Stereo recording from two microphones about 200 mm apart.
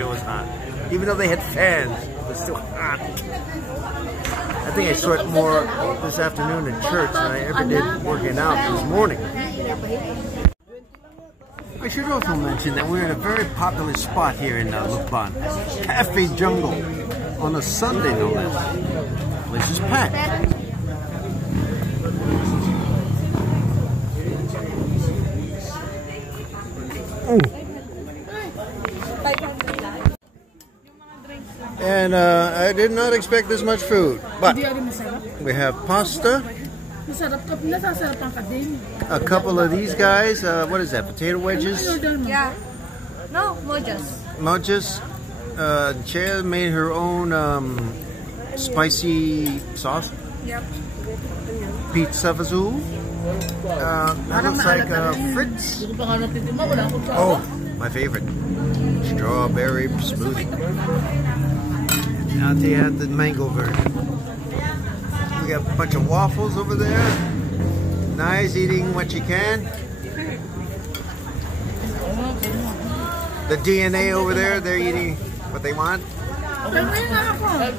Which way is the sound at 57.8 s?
5° left (ahead or behind).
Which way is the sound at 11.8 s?
10° left (ahead or behind).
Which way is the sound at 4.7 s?
10° left (ahead or behind).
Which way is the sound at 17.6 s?
15° left (ahead or behind).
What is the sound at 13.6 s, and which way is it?
Speech, 10° left (ahead or behind).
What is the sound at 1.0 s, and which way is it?
Speech, 5° left (ahead or behind).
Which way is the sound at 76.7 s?
65° left (ahead or behind).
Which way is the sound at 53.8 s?
15° left (ahead or behind).